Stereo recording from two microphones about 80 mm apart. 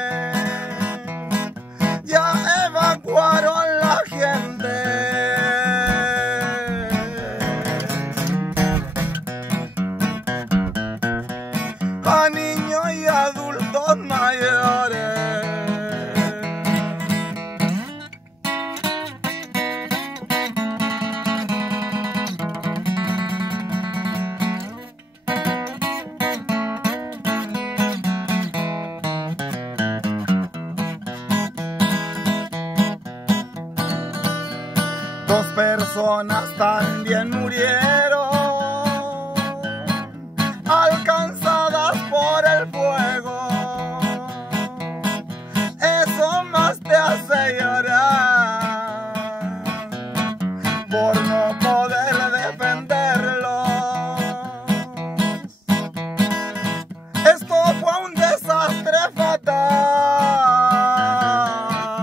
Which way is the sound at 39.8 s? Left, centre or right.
Right.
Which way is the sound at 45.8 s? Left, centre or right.
Centre.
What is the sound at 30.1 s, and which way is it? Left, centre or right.
Music, right.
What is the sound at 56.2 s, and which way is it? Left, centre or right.
Music, right.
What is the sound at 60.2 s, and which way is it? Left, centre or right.
Music, centre.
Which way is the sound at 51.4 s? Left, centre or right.
Centre.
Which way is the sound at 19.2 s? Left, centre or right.
Right.